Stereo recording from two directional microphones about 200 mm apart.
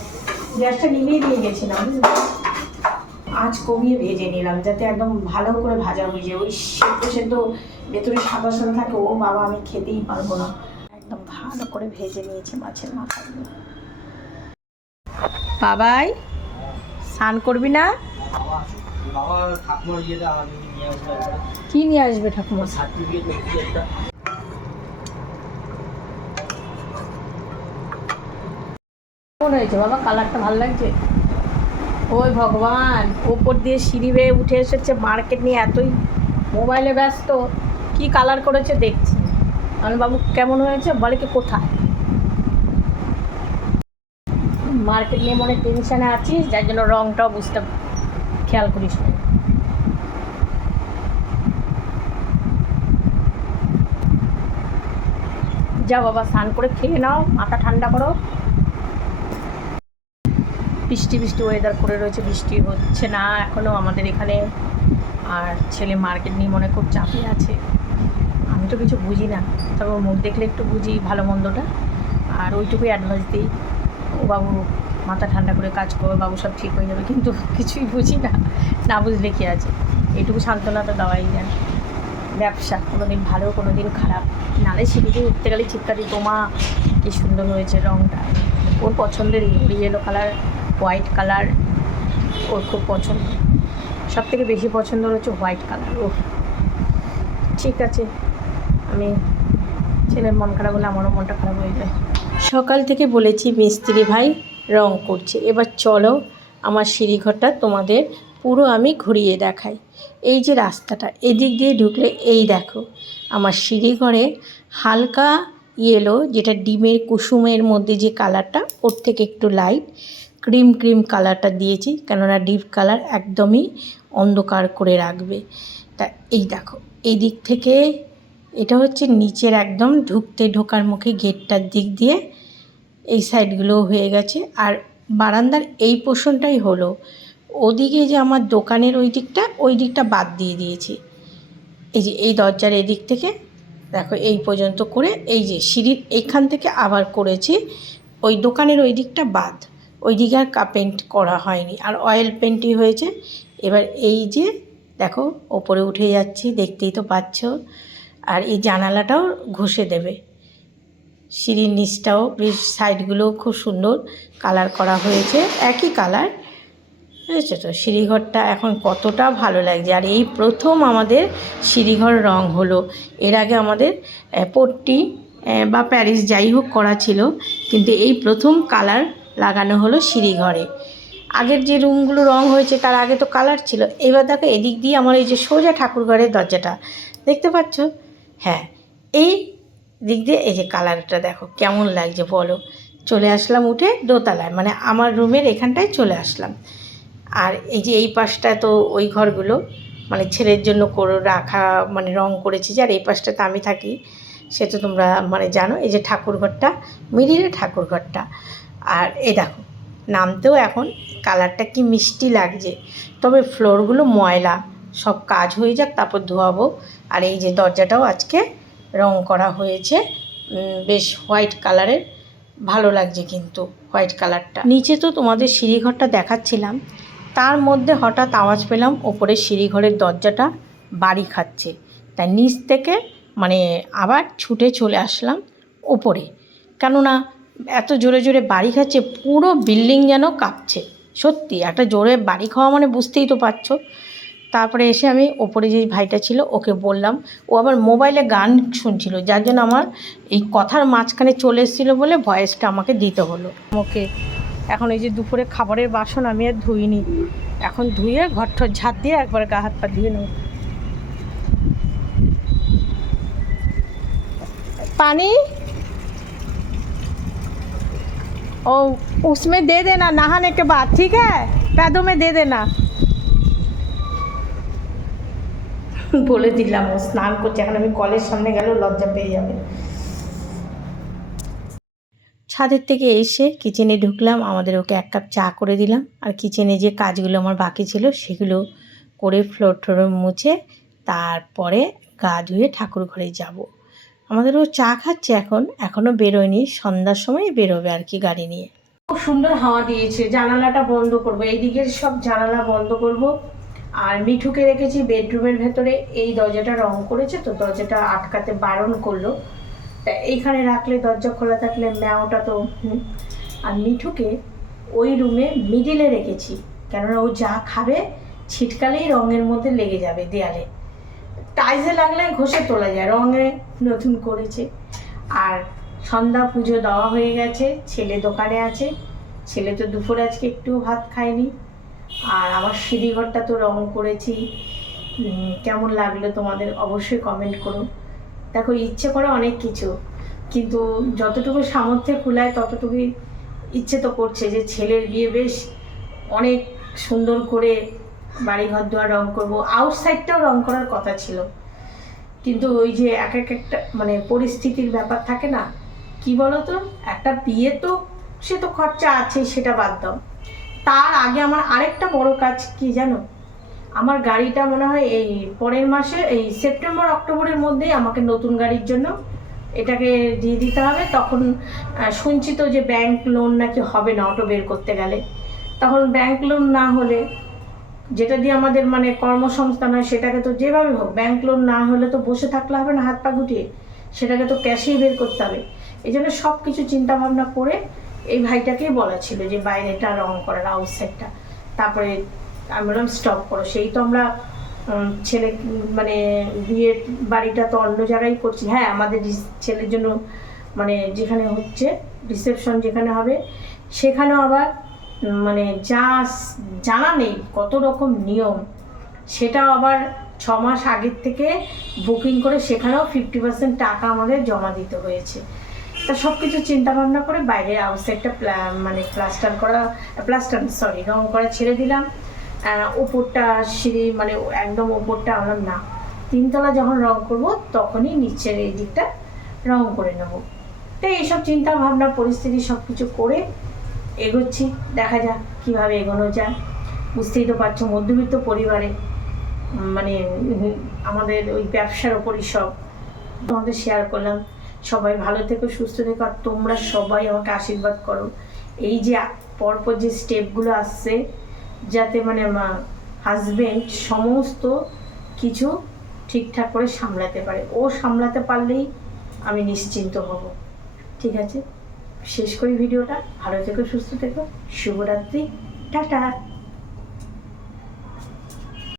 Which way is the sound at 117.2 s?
15° right (ahead or behind).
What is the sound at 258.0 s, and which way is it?
Speech, centre (ahead or behind).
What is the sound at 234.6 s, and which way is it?
A woman's voice, 5° right (ahead or behind).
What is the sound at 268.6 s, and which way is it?
A woman's voice, 20° left (ahead or behind).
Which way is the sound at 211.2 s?
15° right (ahead or behind).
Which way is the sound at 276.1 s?
5° left (ahead or behind).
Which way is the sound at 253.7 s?
Centre (ahead or behind).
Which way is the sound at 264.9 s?
20° left (ahead or behind).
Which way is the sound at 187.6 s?
10° right (ahead or behind).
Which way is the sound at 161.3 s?
10° right (ahead or behind).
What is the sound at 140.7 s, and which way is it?
Speech, 15° right (ahead or behind).